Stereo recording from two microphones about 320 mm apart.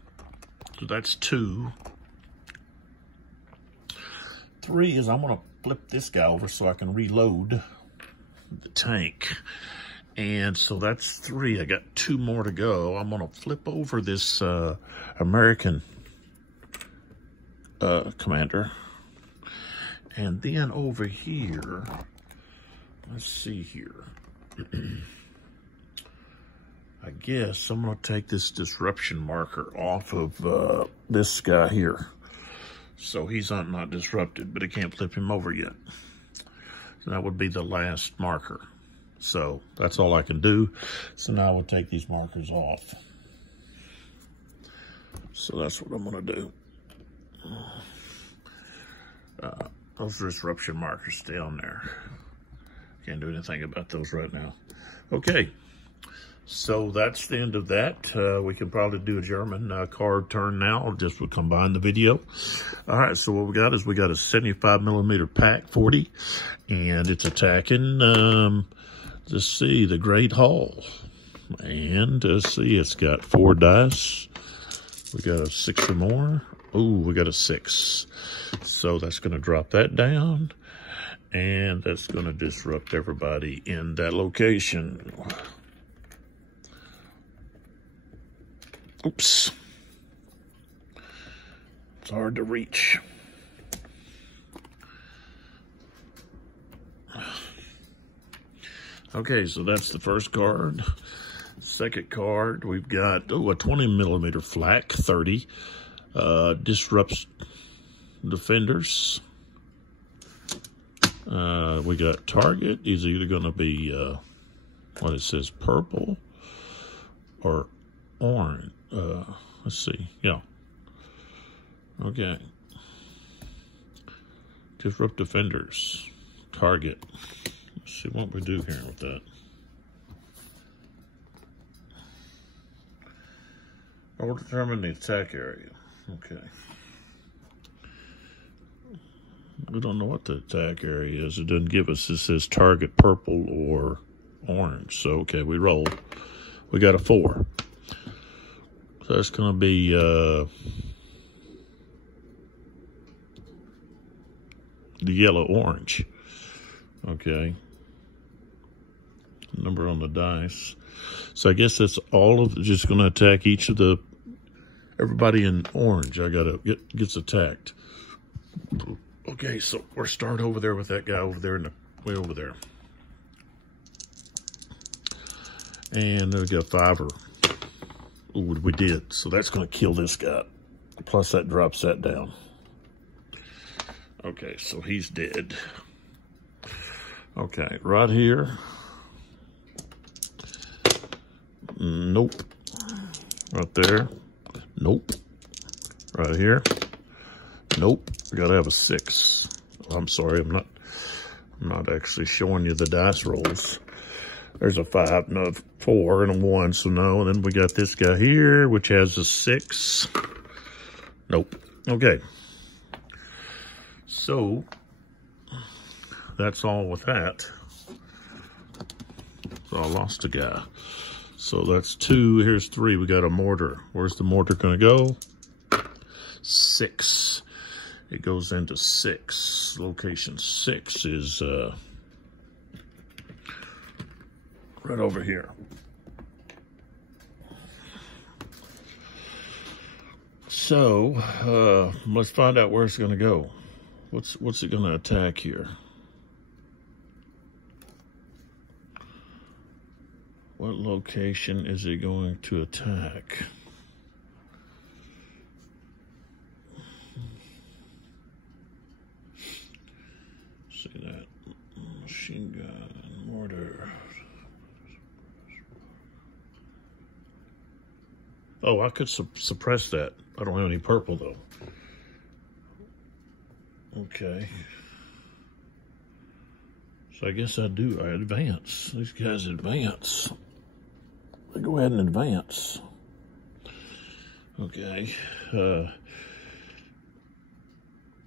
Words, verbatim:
So that's two. Three is I'm going to flip this guy over so I can reload the tank. And so that's three. I got two more to go. I'm going to flip over this uh, American uh, Commander. And then over here, let's see here. I guess I'm going to take this disruption marker off of uh, this guy here. So he's not, not disrupted, but I can't flip him over yet. So that would be the last marker. So that's all I can do. So now we'll take these markers off. So that's what I'm going to do. Uh, those disruption markers stay on there. Can't do anything about those right now. Okay. So that's the end of that. Uh, we can probably do a German uh, card turn now. I'll just we'll combine the video. All right, so what we got is we got a seventy-five millimeter Pak forty, and it's attacking, um, let's see, the Great Hall. And let's see, it's got four dice. We got a six or more. Ooh, we got a six. So that's going to drop that down, and that's going to disrupt everybody in that location. Oops. It's hard to reach. Okay, so that's the first card. Second card, we've got, oh, a twenty millimeter flak, thirty. Uh, disrupts defenders. Uh, we got target. Is either going to be, uh, what it says, purple or orange. Uh, let's see. Yeah. Okay. Disrupt defenders. Target. Let's see what we do here with that. Or determine the attack area. Okay. We don't know what the attack area is. It doesn't give us. It says target purple or orange. So, okay, we roll. We got a four. So that's going to be uh, the yellow-orange. Okay. Number on the dice. So I guess that's all of just going to attack each of the, everybody in orange. I got to get, gets attacked. Okay, so we're start over there with that guy over there in the, way over there. And we got five or, ooh, we did. So that's going to kill this guy. Plus that drops that down. Okay, so he's dead. Okay, right here. Nope. Right there. Nope. Right here. Nope. We gotta have a six. Oh, I'm sorry, I'm not I'm not actually showing you the dice rolls. There's a five, no, four, and a one, so no. And then we got this guy here, which has a six. Nope. Okay. So that's all with that. So I lost a guy. So that's two. Here's three. We got a mortar. Where's the mortar going to go? Six. It goes into six. Location six is uh, right over here. So uh, let's find out where it's going to go. What's what's it going to attack here? What location is it going to attack? See that? Machine gun, mortar. Oh, I could su suppress that. I don't have any purple, though. Okay. So I guess I do. I advance. These guys advance. They go ahead and advance. Okay. Uh,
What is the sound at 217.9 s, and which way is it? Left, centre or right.
Typing, centre.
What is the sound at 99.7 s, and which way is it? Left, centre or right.
Speech, centre.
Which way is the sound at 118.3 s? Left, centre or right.
Centre.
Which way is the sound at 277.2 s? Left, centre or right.
Left.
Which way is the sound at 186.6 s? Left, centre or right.
Centre.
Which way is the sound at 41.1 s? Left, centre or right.
Centre.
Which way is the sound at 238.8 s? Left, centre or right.
Left.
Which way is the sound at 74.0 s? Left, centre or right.
Centre.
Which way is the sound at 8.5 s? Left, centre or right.
Centre.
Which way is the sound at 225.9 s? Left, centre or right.
Centre.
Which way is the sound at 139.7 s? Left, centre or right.
Left.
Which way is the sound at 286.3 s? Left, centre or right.
Left.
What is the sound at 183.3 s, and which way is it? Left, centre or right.
Speech, centre.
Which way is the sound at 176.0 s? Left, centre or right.
Centre.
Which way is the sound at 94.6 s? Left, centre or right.
Centre.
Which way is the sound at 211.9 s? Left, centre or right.
Centre.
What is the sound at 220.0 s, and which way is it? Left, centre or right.
Speech, centre.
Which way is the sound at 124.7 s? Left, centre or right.
Centre.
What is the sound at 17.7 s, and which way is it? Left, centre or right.
Speech, centre.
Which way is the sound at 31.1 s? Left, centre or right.
Centre.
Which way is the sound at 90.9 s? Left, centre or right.
Centre.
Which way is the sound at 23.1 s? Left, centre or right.
Centre.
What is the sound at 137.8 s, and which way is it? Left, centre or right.
Gasp, left.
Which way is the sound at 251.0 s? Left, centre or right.
Left.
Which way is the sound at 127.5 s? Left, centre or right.
Centre.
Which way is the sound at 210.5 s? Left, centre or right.
Centre.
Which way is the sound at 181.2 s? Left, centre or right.
Centre.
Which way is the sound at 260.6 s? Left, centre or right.
Left.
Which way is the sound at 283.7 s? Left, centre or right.
Left.